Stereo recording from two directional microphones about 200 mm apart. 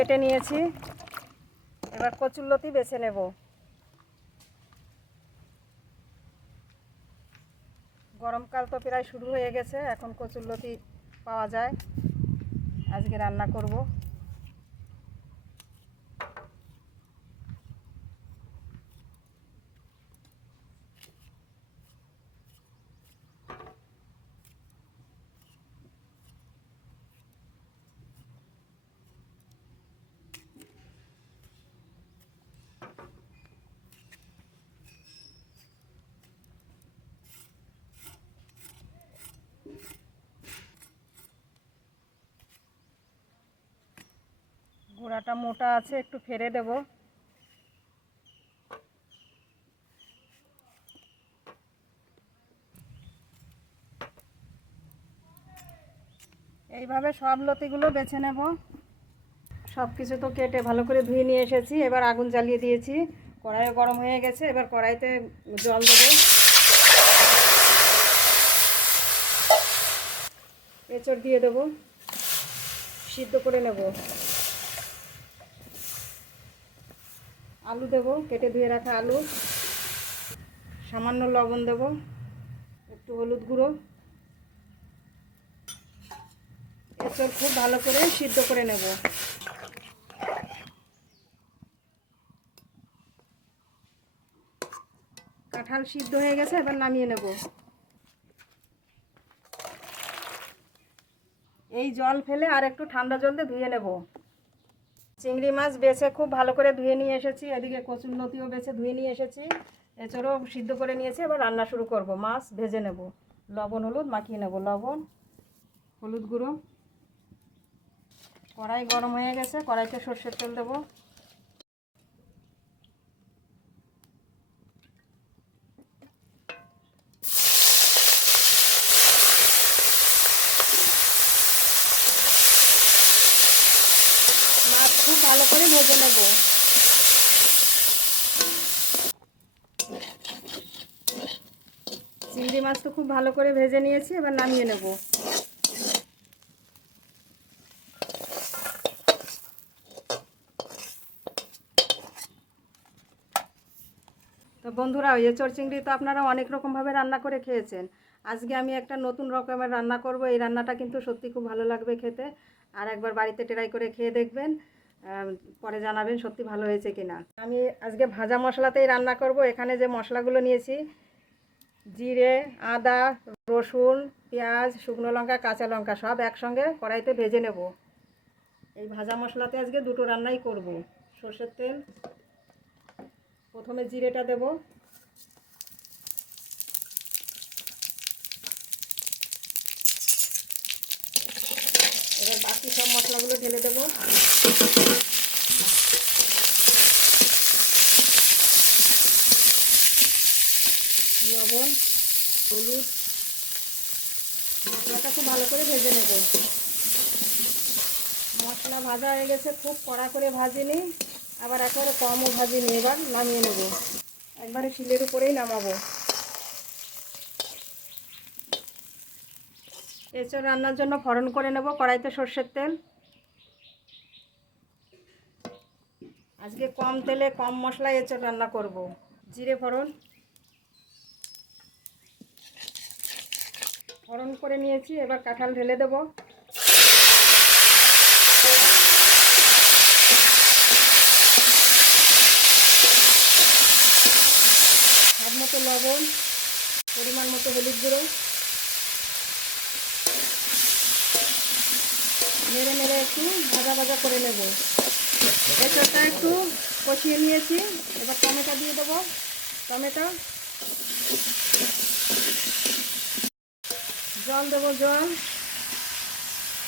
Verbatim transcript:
কেটে নিয়েছি, এবার কচুরলতি বেছে নেব। গরমকাল তো প্রায় শুরু হয়ে গেছে, এখন কচুরলতি পাওয়া যায়, আজকে রান্না করব। গোড়াটা মোটা আছে, একটু ফেলে দেব। এইভাবে সব লতিগুলো বেছে নেব। সব কিছু তো কেটে ভালো করে ধুয়ে নিয়ে এসেছি, এবার আগুন জ্বালিয়ে দিয়েছি, কড়াইয়ে গরম হয়ে গেছে, এবার কড়াইতে জল দেব। এঁচড় দিয়ে দেব, সিদ্ধ করে নেব। আলু দেব, কেটে ধুয়ে রাখা আলু, সামান্য লবণ দেব, একটু হলুদ গুঁড়ো। এঁচড় খুব ভালো করে সিদ্ধ করে নেব। কাঁঠাল সিদ্ধ হয়ে গেছে, এবার নামিয়ে নেব। এই জল ফেলে আর একটু ঠান্ডা জল দিয়ে ধুয়ে নেব। চিংড়ি মাছ বেছে খুব ভালো করে ধুয়ে নিয়ে এসেছি, এদিকে কচুরলতিও বেছে ধুয়ে নিয়ে এসেছি, এছাড়াও সিদ্ধ করে নিয়েছি। এবার রান্না শুরু করব। মাছ ভেজে নেব, লবণ হলুদ মাখিয়ে নেব, লবণ হলুদ গুঁড়ো। কড়াই গরম হয়ে গেছে, কড়াইতে সরষের তেল দেব। খুব ভালো করে ভেজে নেব। চিংড়ি মাছ তো খুব ভালো করে ভেজে নিয়েছি, এবার নামিয়ে নেব। তো বন্ধুরা, এঁচড় চিংড়ি তো আপনারা অনেক রকমভাবে রান্না করে খেয়েছেন। আজকে আমি একটা নতুন রকমের রান্না করব। এই রান্নাটা কিন্তু সত্যি খুব ভালো লাগবে খেতে, আর একবার বাড়িতে ট্রাই করে খেয়ে দেখবেন, পরে জানাবেন সত্যি ভালো হয়েছে কিনা। আমি আজকে ভাজা মশলাতেই রান্না করব। এখানে যে মশলাগুলো নিয়েছি, জিরে, আদা, রসুন, পেঁয়াজ, শুকনো লঙ্কা, কাঁচা লঙ্কা সব একসঙ্গে কড়াইতে ভেজে নেব। এই ভাজা মশলাতে আজকে দুটো রান্নাই করব। সরষের তেল, প্রথমে জিরেটা দেব, এবার বাকি সব মশলাগুলো ঢেলে দেব। লবণ, হলুদ, মশলাটা খুব ভালো করে ভেজে নেব। মশলা ভাজা হয়ে গেছে, খুব কড়া করে ভাজিনি, আবার একেবারে কমও ভাজিনি। এবার নামিয়ে নেব, একবারে শিলের উপরেই নামাবো। এঁচড় রান্নার জন্য ফোড়ন করে নেব। কড়াইতে সরষের তেল, আজকে কম তেলে কম মশলায় এঁচড় রান্না করব। জিরে ফোড়ন ফোড়ন করে নিয়েছি, এবার কাঁঠাল ঢেলে দেব। স্বাদ মতো লবণ, পরিমাণ মতো হলুদ গুঁড়ো, নেড়ে নেড়ে একটু ভাজা ভাজা করে নেব। এঁচড়টা একটু কষিয়ে নিয়েছি, এবার টমেটো দিয়ে দেবো। টমেটো, জল দেবো, জল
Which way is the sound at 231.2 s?
10° left (ahead or behind).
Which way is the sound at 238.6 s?
5° left (ahead or behind).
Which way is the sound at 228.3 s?
20° right (ahead or behind).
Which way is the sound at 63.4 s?
30° right (ahead or behind).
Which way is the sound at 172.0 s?
5° right (ahead or behind).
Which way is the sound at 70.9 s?
30° right (ahead or behind).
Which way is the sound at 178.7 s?
40° right (ahead or behind).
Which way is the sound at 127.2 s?
15° left (ahead or behind).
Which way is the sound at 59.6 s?
Centre (ahead or behind).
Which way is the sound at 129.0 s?
10° left (ahead or behind).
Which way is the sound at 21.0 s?
5° left (ahead or behind).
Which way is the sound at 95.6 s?
50° right (ahead or behind).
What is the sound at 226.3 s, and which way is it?
Speech, 40° right (ahead or behind).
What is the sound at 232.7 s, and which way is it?
Tearing, 5° left (ahead or behind).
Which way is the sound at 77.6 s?
30° right (ahead or behind).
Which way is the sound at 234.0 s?
40° right (ahead or behind).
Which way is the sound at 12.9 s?
10° right (ahead or behind).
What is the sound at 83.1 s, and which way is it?
A woman's voice, 40° right (ahead or behind).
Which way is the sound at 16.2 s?
20° left (ahead or behind).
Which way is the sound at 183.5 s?
25° right (ahead or behind).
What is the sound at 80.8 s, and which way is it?
A woman's voice, 40° right (ahead or behind).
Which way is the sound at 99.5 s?
5° right (ahead or behind).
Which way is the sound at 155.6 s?
5° right (ahead or behind).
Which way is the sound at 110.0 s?
5° right (ahead or behind).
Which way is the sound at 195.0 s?
5° right (ahead or behind).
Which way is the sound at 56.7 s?
15° right (ahead or behind).